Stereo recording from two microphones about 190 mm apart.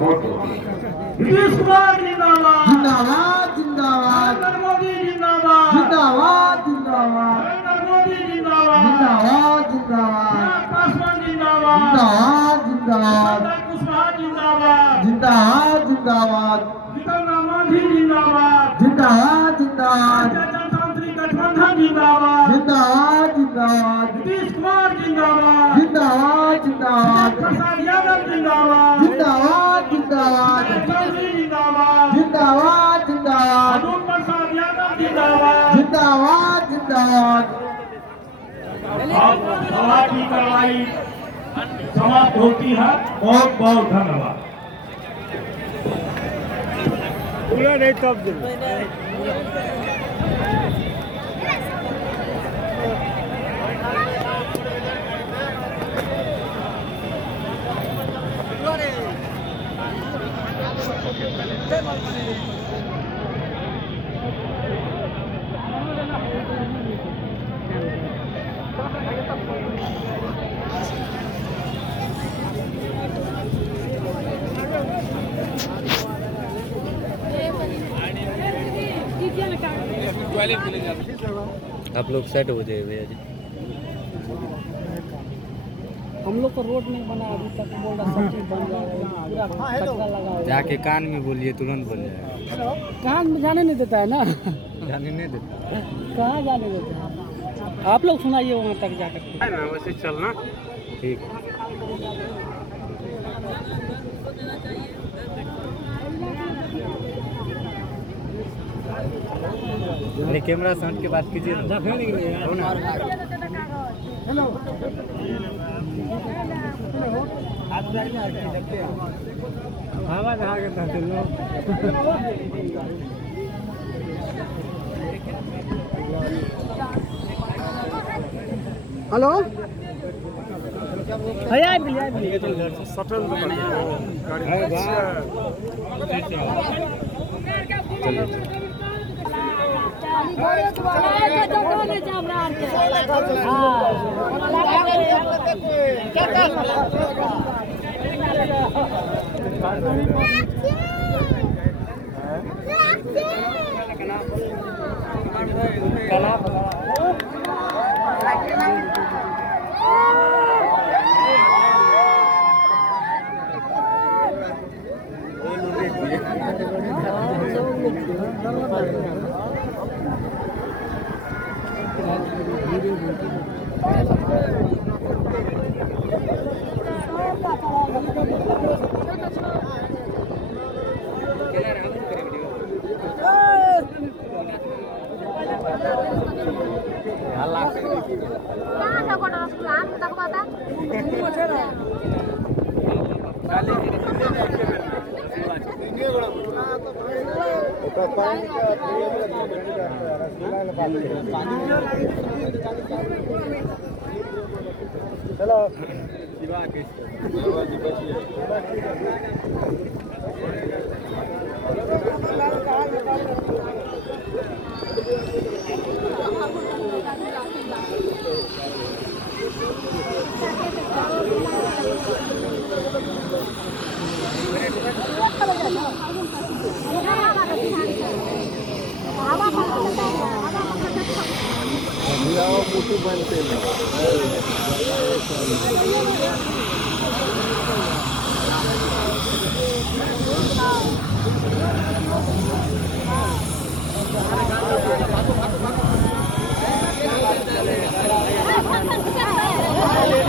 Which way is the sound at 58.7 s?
15° left (ahead or behind).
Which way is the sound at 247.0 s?
5° left (ahead or behind).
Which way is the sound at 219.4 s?
10° left (ahead or behind).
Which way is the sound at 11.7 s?
5° left (ahead or behind).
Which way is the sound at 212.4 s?
40° right (ahead or behind).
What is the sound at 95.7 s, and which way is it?
Speech, 30° right (ahead or behind).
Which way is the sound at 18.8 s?
10° left (ahead or behind).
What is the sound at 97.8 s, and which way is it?
Speech, 30° right (ahead or behind).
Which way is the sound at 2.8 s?
10° left (ahead or behind).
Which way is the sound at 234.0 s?
Centre (ahead or behind).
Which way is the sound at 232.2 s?
5° right (ahead or behind).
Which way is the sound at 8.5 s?
45° right (ahead or behind).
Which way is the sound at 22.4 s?
15° left (ahead or behind).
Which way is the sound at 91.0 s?
55° left (ahead or behind).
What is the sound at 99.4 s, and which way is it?
Speech, 10° left (ahead or behind).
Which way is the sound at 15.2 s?
10° left (ahead or behind).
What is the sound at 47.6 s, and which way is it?
Speech, 40° right (ahead or behind).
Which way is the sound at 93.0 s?
30° right (ahead or behind).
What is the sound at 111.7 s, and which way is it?
Speech, 40° right (ahead or behind).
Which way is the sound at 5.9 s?
5° left (ahead or behind).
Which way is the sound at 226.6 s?
10° left (ahead or behind).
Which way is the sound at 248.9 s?
5° left (ahead or behind).